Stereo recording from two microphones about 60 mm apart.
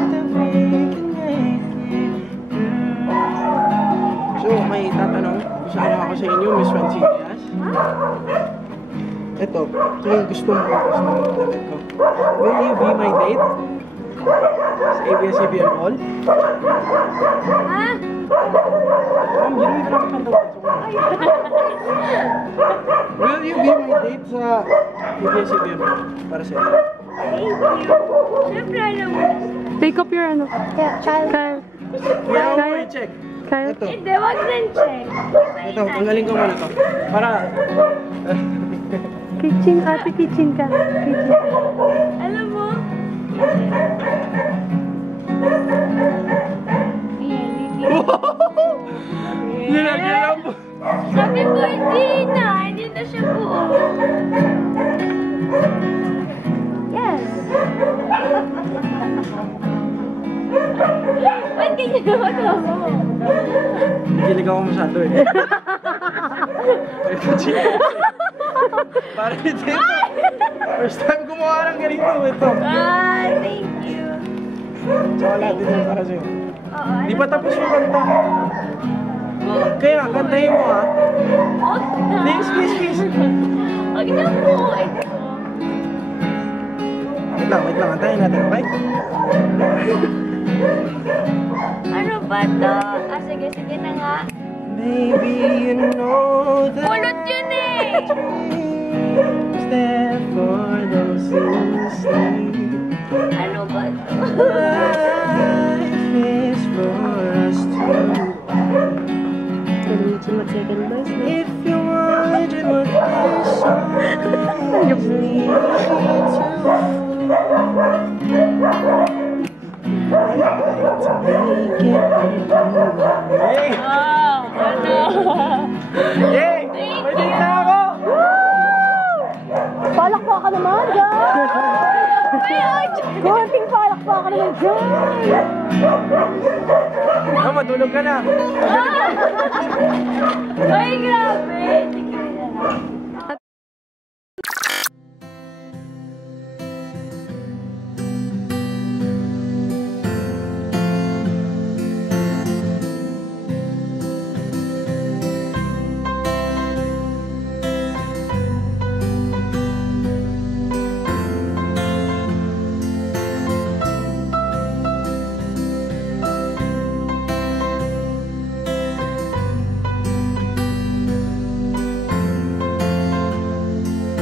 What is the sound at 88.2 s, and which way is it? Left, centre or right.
Music, centre.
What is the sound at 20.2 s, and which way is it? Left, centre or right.
Bow-wow, right.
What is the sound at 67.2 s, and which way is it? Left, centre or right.
Speech, centre.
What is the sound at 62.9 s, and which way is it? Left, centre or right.
Music, centre.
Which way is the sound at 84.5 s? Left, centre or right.
Centre.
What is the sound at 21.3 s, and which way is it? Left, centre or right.
Music, right.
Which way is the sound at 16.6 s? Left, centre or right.
Right.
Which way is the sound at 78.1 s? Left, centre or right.
Right.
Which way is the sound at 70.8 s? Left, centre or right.
Centre.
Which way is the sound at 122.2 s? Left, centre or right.
Right.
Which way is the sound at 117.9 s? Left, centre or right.
Right.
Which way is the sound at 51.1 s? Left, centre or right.
Centre.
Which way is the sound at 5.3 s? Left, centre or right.
Centre.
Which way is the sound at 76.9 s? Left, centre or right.
Centre.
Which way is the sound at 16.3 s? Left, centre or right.
Right.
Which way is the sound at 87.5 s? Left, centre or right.
Centre.